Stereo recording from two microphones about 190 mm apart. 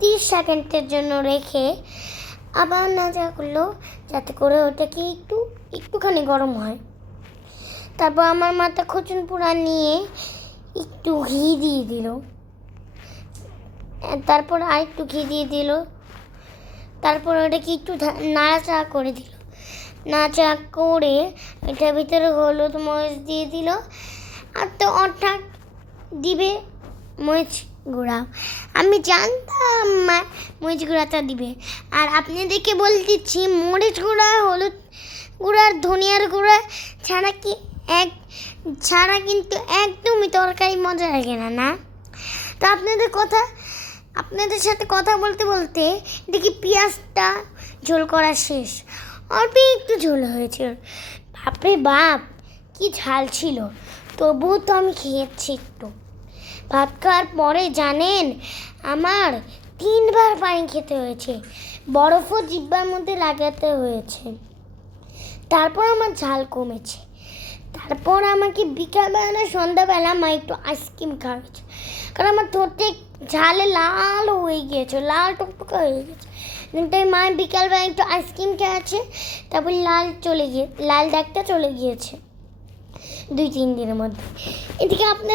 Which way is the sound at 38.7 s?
15° left (ahead or behind).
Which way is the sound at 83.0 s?
5° right (ahead or behind).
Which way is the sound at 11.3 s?
15° left (ahead or behind).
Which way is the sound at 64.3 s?
15° right (ahead or behind).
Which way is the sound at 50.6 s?
Centre (ahead or behind).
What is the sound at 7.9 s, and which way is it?
A child's voice, 15° right (ahead or behind).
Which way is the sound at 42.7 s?
10° left (ahead or behind).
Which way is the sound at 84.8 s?
25° right (ahead or behind).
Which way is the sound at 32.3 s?
Centre (ahead or behind).